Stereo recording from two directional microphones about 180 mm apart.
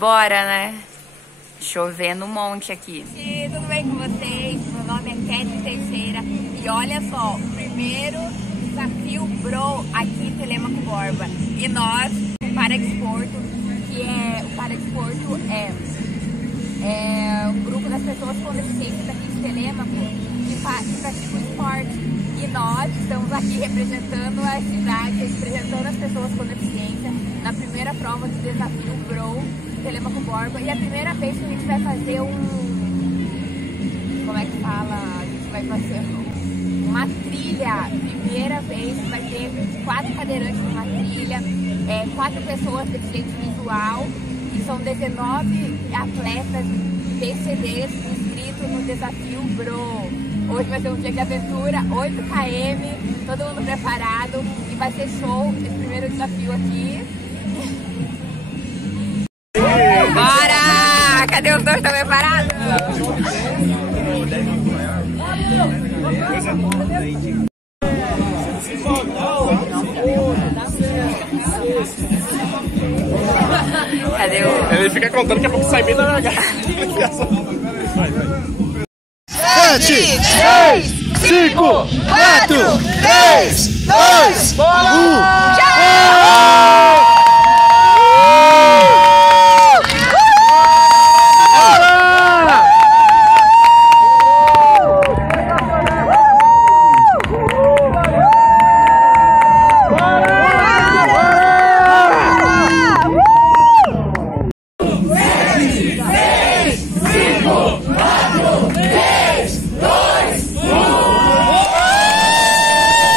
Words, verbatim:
Bora, né? Chovendo um monte aqui. E tudo bem com vocês? Meu nome é Kelly Teixeira. E olha só, o primeiro desafio Bro aqui em Telêmaco Borba. E nós, o Paradesporto, que é... O Paradesporto é, é um grupo das pessoas com deficiência daqui de Telêmaco que praticam esporte. E nós estamos aqui representando a cidade, representando as pessoas com deficiência na primeira prova do desafio Bro Telêmaco Borba. E é a primeira vez que a gente vai fazer um... Como é que fala? A gente vai fazer uma trilha. Primeira vez que vai ter quatro cadeirantes numa trilha, é, quatro pessoas deficientes visual, e são dezenove atletas P C Ds inscritos no desafio Bro. Hoje vai ser um dia de aventura, oito quilômetros, todo mundo preparado, e vai ser show esse primeiro desafio aqui. Bora! Cadê os dois? Estão preparados? Cadê o... Ele fica contando que a pouco sai bem na minha garra. Vai, vai. sete, seis, cinco, quatro, três, dois, um.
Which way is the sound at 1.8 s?
10° right (ahead or behind).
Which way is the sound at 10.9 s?
Centre (ahead or behind).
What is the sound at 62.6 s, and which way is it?
Chatter, centre (ahead or behind).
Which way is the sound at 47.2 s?
Centre (ahead or behind).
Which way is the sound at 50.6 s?
Centre (ahead or behind).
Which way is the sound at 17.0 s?
10° right (ahead or behind).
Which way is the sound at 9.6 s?
15° right (ahead or behind).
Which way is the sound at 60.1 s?
Centre (ahead or behind).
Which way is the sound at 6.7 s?
10° right (ahead or behind).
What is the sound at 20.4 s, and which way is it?
Vehicle, 15° right (ahead or behind).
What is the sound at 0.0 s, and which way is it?
Speech, 5° right (ahead or behind).